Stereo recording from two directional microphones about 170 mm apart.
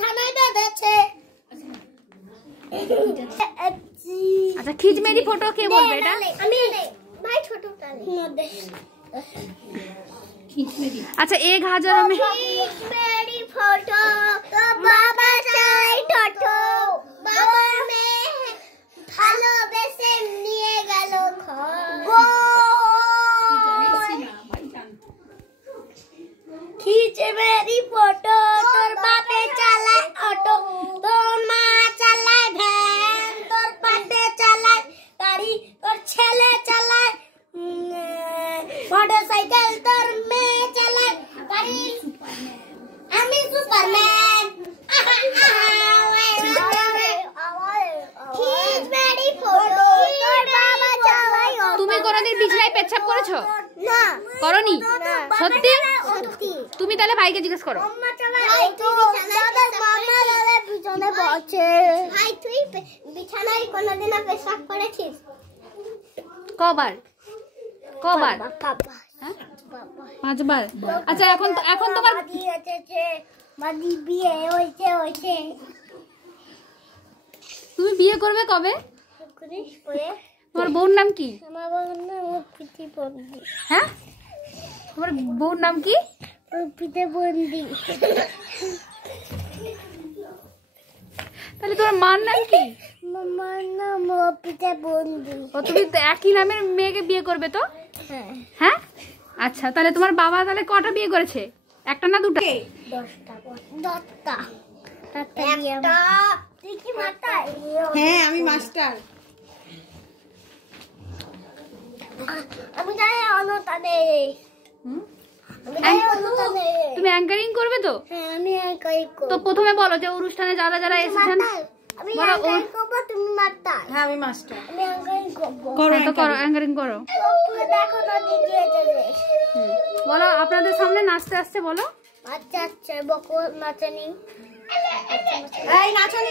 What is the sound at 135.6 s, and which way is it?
A child's voice, 25° left (ahead or behind).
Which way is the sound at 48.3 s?
40° right (ahead or behind).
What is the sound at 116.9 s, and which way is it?
A woman's voice, 10° left (ahead or behind).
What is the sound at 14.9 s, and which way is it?
Speech, 10° left (ahead or behind).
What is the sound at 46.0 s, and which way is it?
Child singing, 50° left (ahead or behind).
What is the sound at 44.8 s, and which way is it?
Belly laugh, 30° left (ahead or behind).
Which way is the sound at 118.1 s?
15° left (ahead or behind).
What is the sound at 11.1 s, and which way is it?
Speech, 15° left (ahead or behind).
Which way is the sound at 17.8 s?
55° right (ahead or behind).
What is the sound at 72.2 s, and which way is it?
A child's voice, 10° left (ahead or behind).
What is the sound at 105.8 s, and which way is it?
Child singing, 50° right (ahead or behind).